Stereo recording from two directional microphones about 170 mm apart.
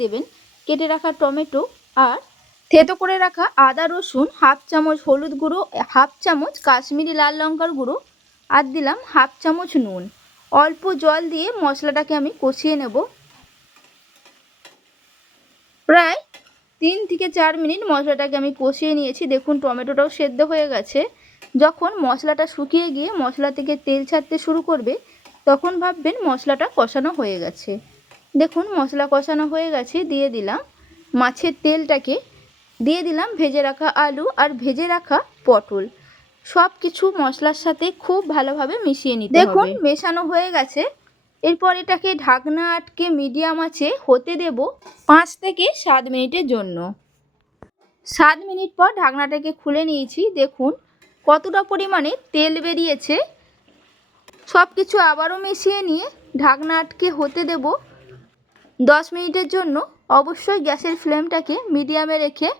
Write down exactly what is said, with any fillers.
দেবেন কেটে রাখা টমেটো আর থেতো করে রাখা আদা রসুন, হাফ চামচ হলুদ গুঁড়ো, হাফ চামচ কাশ্মীরি লাল লঙ্কার গুঁড়ো আর দিলাম হাফ চামচ নুন। অল্প জল দিয়ে মশলাটাকে আমি কষিয়ে নেব। প্রায় তিন থেকে চার মিনিট মশলাটাকে আমি কষিয়ে নিয়েছি। দেখুন টমেটোটাও সেদ্ধ হয়ে গেছে। যখন মশলাটা শুকিয়ে গিয়ে মশলা থেকে তেল ছাড়তে শুরু করবে তখন ভাববেন মশলাটা কষানো হয়ে গেছে। দেখুন মশলা কষানো হয়ে গেছে। দিয়ে দিলাম মাছের তেলটাকে, দিয়ে দিলাম ভেজে রাখা আলু আর ভেজে রাখা পটল। সব কিছু মশলার সাথে খুব ভালোভাবে মিশিয়ে নিতে হবে। দেখুন মেশানো হয়ে গেছে। এরপর এটাকে ঢাকনা আটকে মিডিয়াম আঁচে হতে দেব পাঁচ থেকে সাত মিনিটের জন্য। সাত মিনিট পর ঢাকনাটাকে খুলে নিয়েছি। দেখুন কতটা পরিমাণে তেল বেরিয়েছে। সব কিছু আবারও মিশিয়ে নিয়ে ঢাকনা আটকে হতে দেব দশ মিনিটের জন্য। অবশ্যই গ্যাসের ফ্লেমটাকে মিডিয়ামে রেখে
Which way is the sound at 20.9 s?
10° left (ahead or behind).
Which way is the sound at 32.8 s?
Centre (ahead or behind).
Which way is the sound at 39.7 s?
15° left (ahead or behind).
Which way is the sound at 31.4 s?
20° left (ahead or behind).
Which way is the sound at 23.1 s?
15° left (ahead or behind).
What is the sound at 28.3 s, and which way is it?
Speech, centre (ahead or behind).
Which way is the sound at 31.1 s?
Centre (ahead or behind).